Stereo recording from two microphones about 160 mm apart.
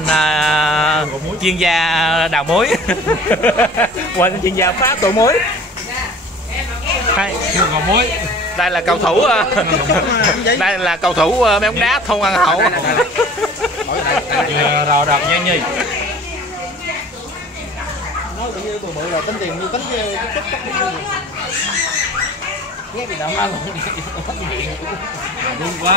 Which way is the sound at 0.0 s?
5° left (ahead or behind).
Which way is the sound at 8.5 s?
Centre (ahead or behind).